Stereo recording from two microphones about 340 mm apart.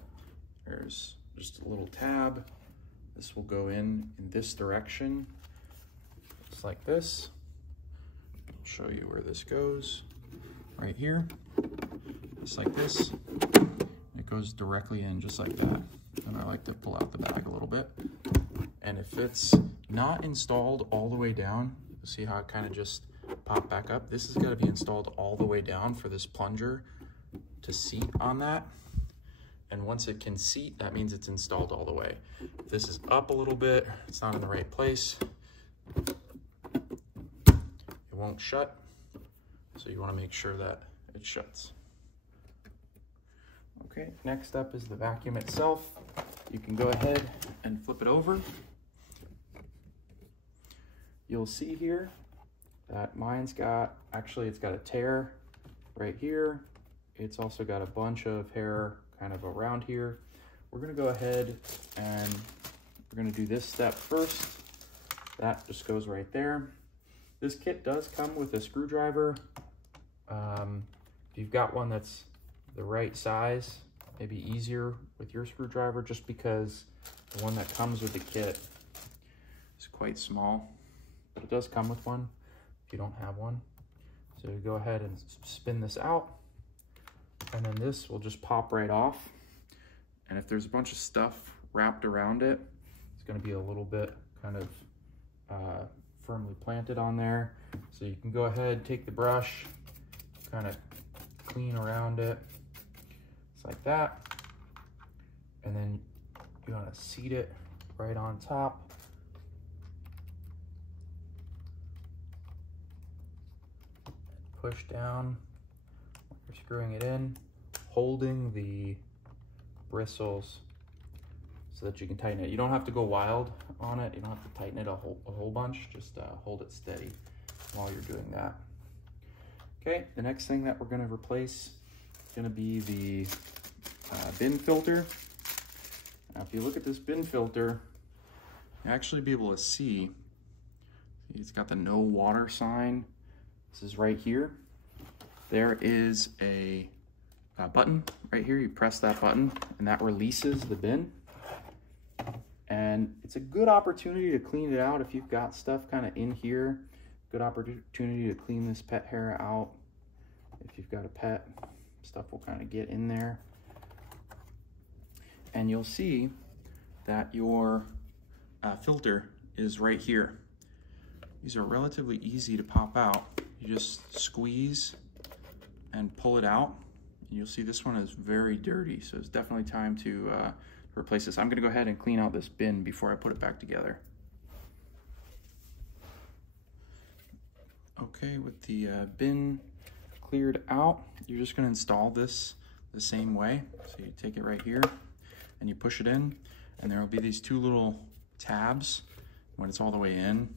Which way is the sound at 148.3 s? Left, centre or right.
Left.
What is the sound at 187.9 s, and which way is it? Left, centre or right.
Speech, centre.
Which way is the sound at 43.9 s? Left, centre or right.
Left.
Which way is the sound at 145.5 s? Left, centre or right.
Left.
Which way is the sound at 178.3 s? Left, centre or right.
Left.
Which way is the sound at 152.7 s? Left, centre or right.
Left.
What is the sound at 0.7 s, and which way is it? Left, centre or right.
Speech, centre.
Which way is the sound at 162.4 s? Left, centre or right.
Left.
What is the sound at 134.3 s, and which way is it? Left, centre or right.
Speech, left.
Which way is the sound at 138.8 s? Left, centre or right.
Centre.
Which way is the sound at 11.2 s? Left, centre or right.
Centre.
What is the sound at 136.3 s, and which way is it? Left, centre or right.
Speech, left.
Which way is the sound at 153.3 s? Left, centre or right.
Left.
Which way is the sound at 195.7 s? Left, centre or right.
Left.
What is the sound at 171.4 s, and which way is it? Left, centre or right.
Speech, centre.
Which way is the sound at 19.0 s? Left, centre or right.
Centre.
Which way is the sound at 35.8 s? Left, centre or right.
Centre.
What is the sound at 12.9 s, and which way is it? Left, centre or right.
Vehicle, centre.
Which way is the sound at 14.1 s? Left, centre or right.
Centre.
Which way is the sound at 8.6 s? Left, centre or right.
Centre.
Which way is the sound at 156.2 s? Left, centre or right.
Left.